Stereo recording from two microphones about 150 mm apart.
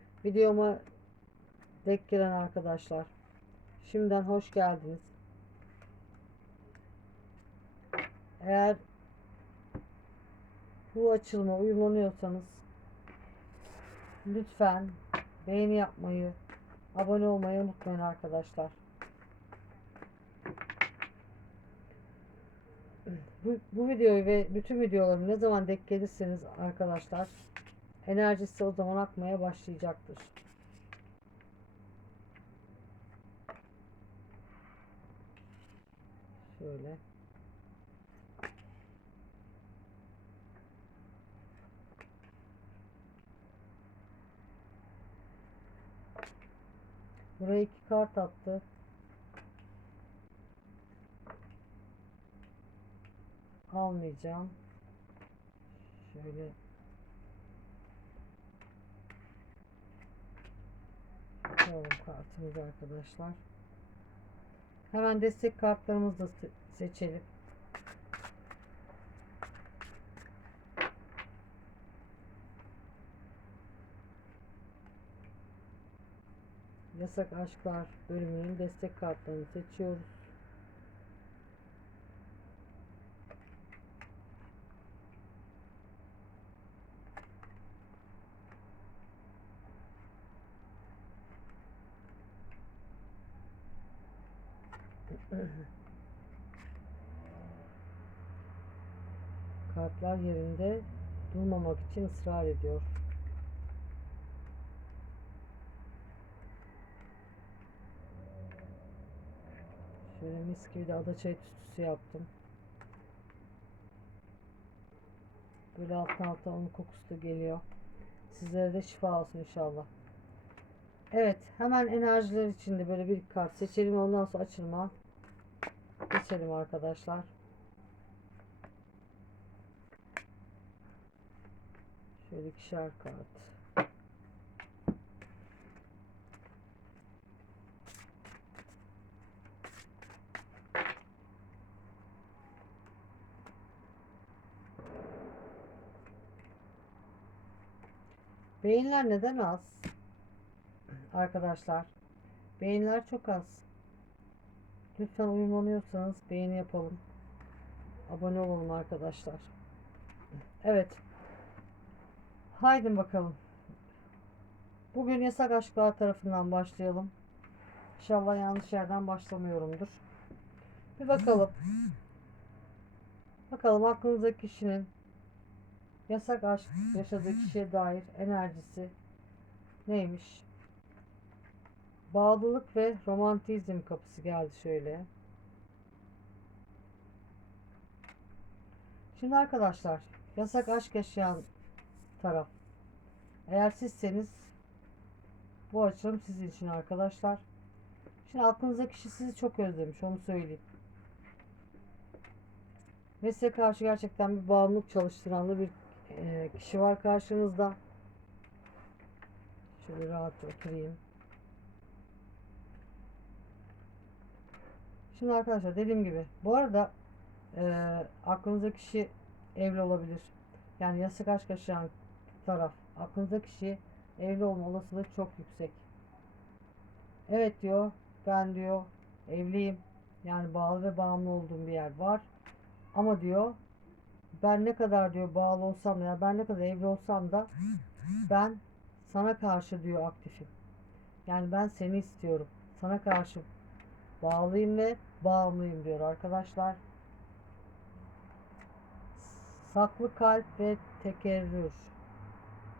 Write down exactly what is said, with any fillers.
Videoma denk gelen arkadaşlar, şimdiden hoş geldiniz. Eğer bu açılıma uyumlanıyorsanız lütfen beğeni yapmayı, abone olmayı unutmayın arkadaşlar. Bu, bu videoyu ve bütün videolarımı ne zaman denk gelirseniz arkadaşlar, enerjisi o zaman akmaya başlayacaktır. Şöyle. Buraya iki kart attı. Almayacağım. Şöyle. Alalım kartımızı arkadaşlar. Hemen destek kartlarımızı da seçelim. Yasak Aşklar bölümünün destek kartlarını seçiyoruz. Kartlar yerinde durmamak için ısrar ediyor. Şöyle mis gibi de adaçayı tütsüsü yaptım. Böyle alttan alta onun kokusu da geliyor. Sizlere de şifa olsun inşallah. Evet, hemen enerjiler içinde böyle bir kart seçelim. Ondan sonra açılma geçelim arkadaşlar. Şöyle ikişer kart. Beğeniler neden az? Arkadaşlar, beğeniler çok az. Lütfen uyumlanıyorsanız beğeni yapalım. Abone olalım arkadaşlar. Evet. Haydi bakalım. Bugün Yasak Aşklar tarafından başlayalım. İnşallah yanlış yerden başlamıyorumdur. Bir bakalım. Bakalım aklınızdaki kişinin yasak aşk yaşadığı kişiye dair enerjisi neymiş? Bağlılık ve romantizm kapısı geldi şöyle. Şimdi arkadaşlar, yasak aşk yaşayan taraf, eğer sizseniz bu açılım sizin için arkadaşlar. Şimdi aklınızdaki kişi sizi çok özlemiş, onu söyleyeyim. Ve size karşı gerçekten bir bağımlılık çalıştıran bir e, kişi var karşınızda. Şöyle rahatça oturayım. Şimdi arkadaşlar, dediğim gibi, bu arada e, aklınızdaki kişi evli olabilir. Yani yasak aşk yaşayan taraf, aklınızdaki kişi evli olma olasılığı çok yüksek. Evet diyor, ben diyor evliyim. Yani bağlı ve bağımlı olduğum bir yer var. Ama diyor, ben ne kadar diyor bağlı olsam da, ya ben ne kadar evli olsam da ben sana karşı diyor aktifim. Yani ben seni istiyorum. Sana karşı bağlıyım ve bağımlıyım diyor arkadaşlar. Saklı kalp ve tekerrür.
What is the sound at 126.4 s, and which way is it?
Speech, 40° left (ahead or behind).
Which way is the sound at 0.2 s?
45° left (ahead or behind).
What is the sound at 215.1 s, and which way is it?
Speech, 45° left (ahead or behind).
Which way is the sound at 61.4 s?
20° left (ahead or behind).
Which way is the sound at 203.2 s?
45° left (ahead or behind).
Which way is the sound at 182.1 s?
50° left (ahead or behind).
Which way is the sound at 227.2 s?
35° left (ahead or behind).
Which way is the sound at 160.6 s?
40° left (ahead or behind).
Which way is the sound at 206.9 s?
50° left (ahead or behind).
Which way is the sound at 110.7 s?
40° left (ahead or behind).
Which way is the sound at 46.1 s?
Centre (ahead or behind).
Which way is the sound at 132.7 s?
40° left (ahead or behind).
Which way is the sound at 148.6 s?
45° left (ahead or behind).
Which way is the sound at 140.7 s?
20° left (ahead or behind).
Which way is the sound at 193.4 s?
50° left (ahead or behind).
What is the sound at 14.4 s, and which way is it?
Speech, 40° left (ahead or behind).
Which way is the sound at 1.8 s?
50° left (ahead or behind).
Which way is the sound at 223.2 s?
35° left (ahead or behind).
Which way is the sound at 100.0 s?
40° left (ahead or behind).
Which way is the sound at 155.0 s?
45° left (ahead or behind).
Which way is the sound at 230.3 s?
45° left (ahead or behind).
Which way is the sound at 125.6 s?
20° left (ahead or behind).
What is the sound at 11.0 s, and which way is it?
Speech, 45° left (ahead or behind).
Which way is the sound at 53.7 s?
40° left (ahead or behind).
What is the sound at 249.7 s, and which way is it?
Speech, 50° left (ahead or behind).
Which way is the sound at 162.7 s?
45° left (ahead or behind).